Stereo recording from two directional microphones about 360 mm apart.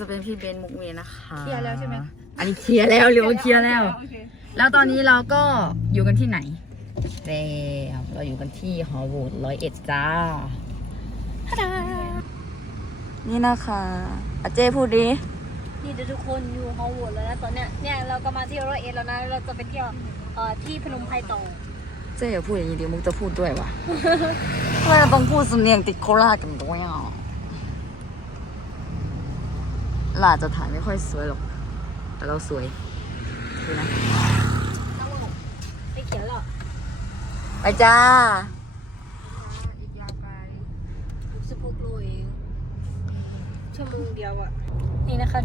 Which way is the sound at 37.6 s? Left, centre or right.
Centre.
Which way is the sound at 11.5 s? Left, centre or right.
Centre.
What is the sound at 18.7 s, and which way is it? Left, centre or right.
Speech, centre.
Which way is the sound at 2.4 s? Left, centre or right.
Centre.